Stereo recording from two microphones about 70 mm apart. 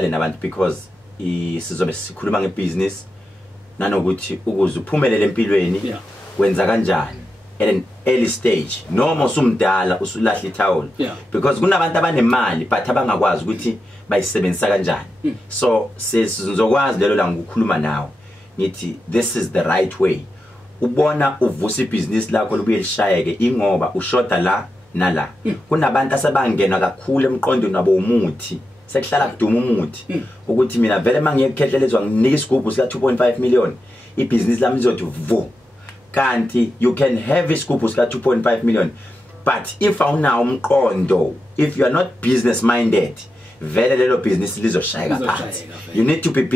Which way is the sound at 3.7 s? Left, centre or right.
Centre.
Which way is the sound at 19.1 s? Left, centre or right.
Centre.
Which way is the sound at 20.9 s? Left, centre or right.
Left.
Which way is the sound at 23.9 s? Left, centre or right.
Left.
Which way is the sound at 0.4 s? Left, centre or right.
Centre.